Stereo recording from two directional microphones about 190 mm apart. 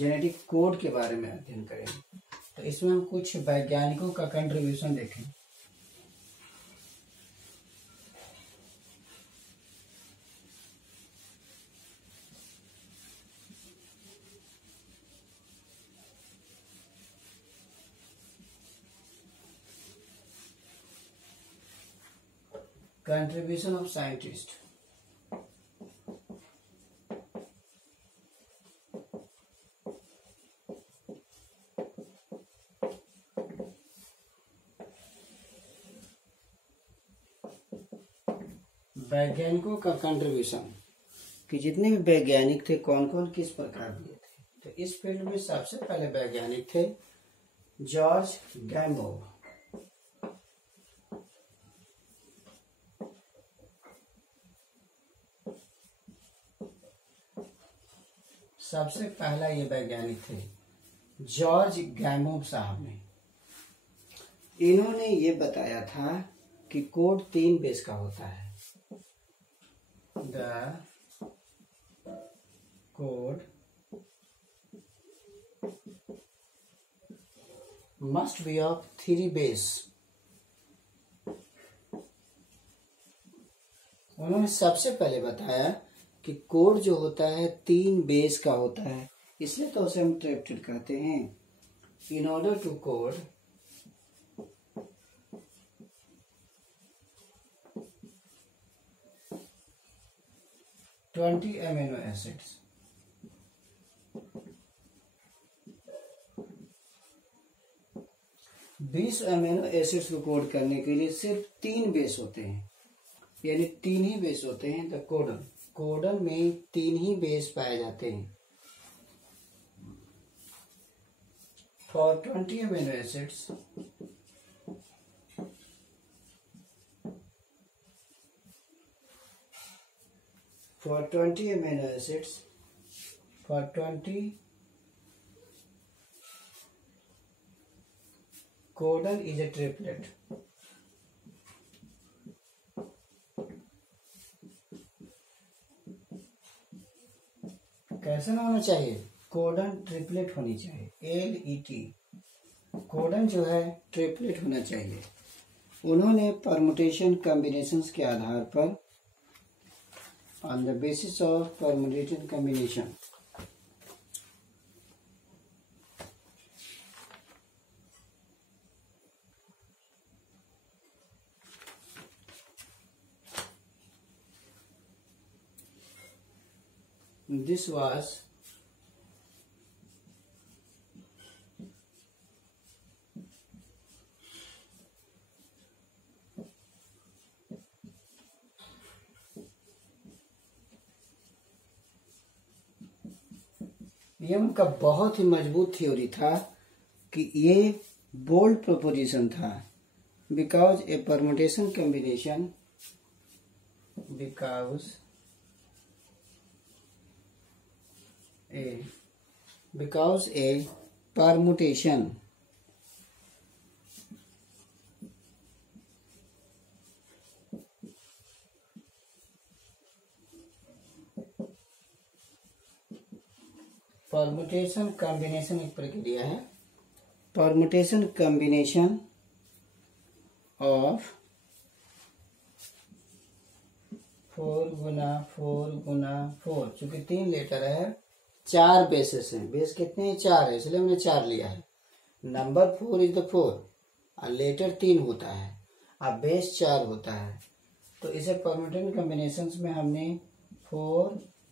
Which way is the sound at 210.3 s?
55° left (ahead or behind).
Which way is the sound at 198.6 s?
45° left (ahead or behind).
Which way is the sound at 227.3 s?
55° left (ahead or behind).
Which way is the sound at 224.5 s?
10° left (ahead or behind).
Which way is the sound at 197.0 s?
60° left (ahead or behind).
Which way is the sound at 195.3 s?
30° left (ahead or behind).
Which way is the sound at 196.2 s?
45° left (ahead or behind).